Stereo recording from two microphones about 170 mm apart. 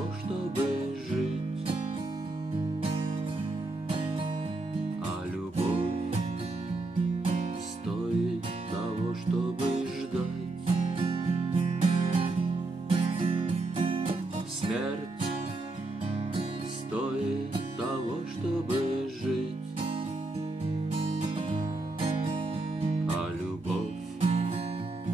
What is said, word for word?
чтобы жить. А любовь стоит того, чтобы ждать. Смерть стоит того, чтобы жить.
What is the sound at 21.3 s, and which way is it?
Music, 30° right (ahead or behind).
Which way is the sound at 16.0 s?
35° right (ahead or behind).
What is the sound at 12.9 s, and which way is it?
Music, 35° right (ahead or behind).